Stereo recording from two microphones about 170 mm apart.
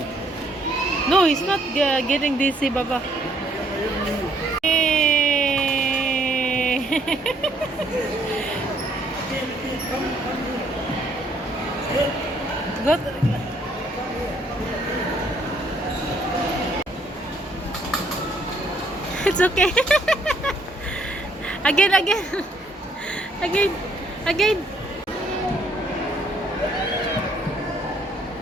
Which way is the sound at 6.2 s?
50° left (ahead or behind).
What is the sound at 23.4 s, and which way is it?
Speech, 5° left (ahead or behind).